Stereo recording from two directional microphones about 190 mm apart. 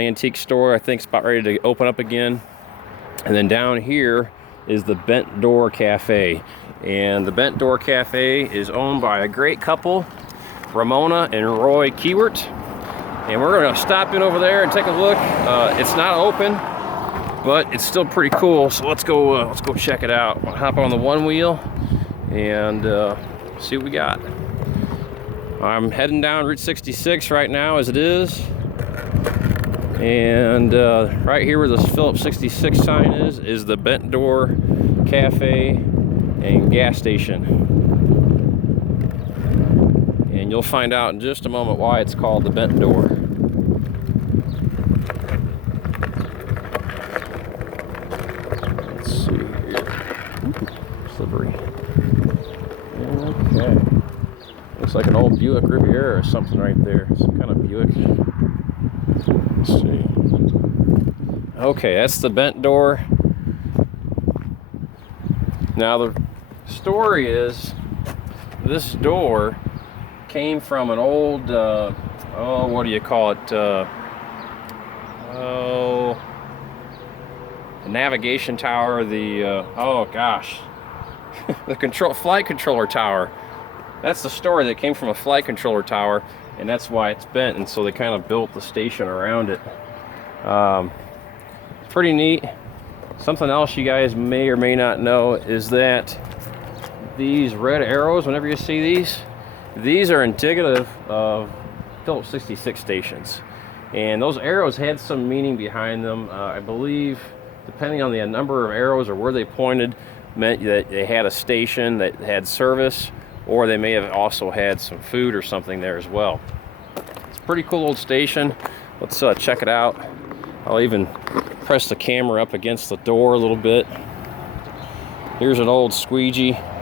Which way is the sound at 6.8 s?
45° right (ahead or behind).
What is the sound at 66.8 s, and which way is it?
Speech, 5° left (ahead or behind).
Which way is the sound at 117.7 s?
Centre (ahead or behind).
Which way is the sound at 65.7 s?
20° left (ahead or behind).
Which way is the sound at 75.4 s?
Centre (ahead or behind).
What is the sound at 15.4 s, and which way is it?
Speech, 10° right (ahead or behind).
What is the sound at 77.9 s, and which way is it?
Speech, centre (ahead or behind).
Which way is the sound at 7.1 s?
25° right (ahead or behind).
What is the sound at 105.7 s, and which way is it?
Speech, 10° left (ahead or behind).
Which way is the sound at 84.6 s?
5° right (ahead or behind).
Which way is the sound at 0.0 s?
50° left (ahead or behind).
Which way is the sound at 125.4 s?
35° left (ahead or behind).